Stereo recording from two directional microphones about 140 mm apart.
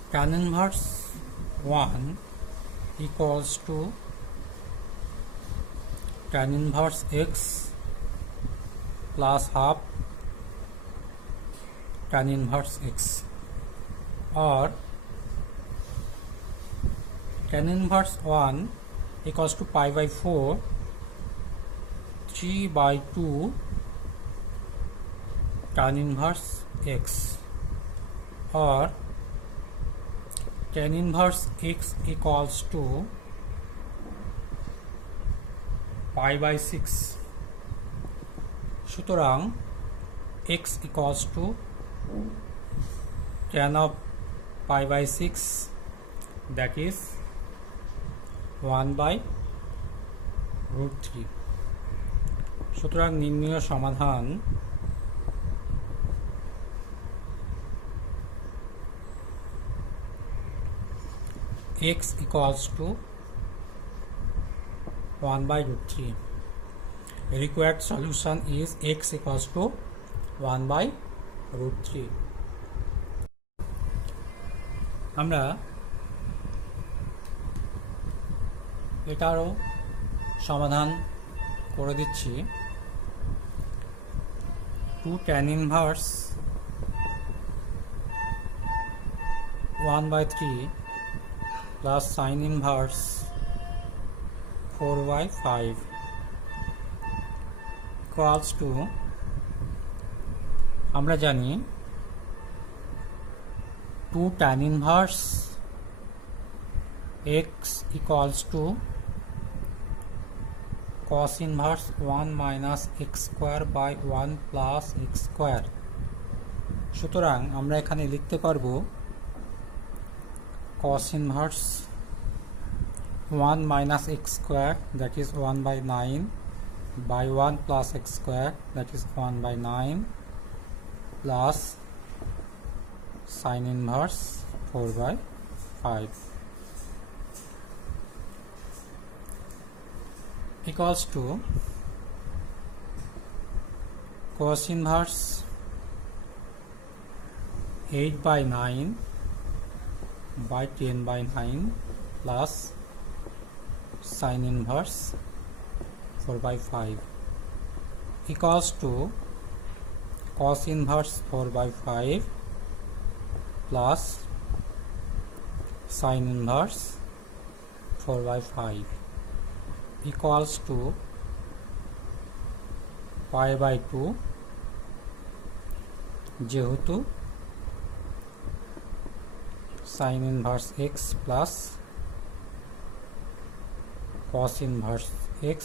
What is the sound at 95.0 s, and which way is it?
Speech, 55° right (ahead or behind).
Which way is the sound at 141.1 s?
45° right (ahead or behind).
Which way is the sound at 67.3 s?
40° right (ahead or behind).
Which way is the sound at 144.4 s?
45° right (ahead or behind).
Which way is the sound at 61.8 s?
40° right (ahead or behind).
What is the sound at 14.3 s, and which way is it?
Speech, 50° right (ahead or behind).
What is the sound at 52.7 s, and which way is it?
Speech, 50° right (ahead or behind).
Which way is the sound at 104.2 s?
40° right (ahead or behind).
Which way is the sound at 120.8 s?
40° right (ahead or behind).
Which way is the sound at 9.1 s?
50° right (ahead or behind).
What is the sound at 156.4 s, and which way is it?
Speech, 45° right (ahead or behind).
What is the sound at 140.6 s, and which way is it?
Speech, 35° right (ahead or behind).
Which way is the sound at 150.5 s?
50° right (ahead or behind).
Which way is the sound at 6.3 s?
50° right (ahead or behind).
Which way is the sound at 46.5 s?
75° right (ahead or behind).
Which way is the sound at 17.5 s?
50° right (ahead or behind).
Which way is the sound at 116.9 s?
40° right (ahead or behind).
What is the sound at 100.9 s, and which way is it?
Speech, 35° right (ahead or behind).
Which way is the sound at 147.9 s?
50° right (ahead or behind).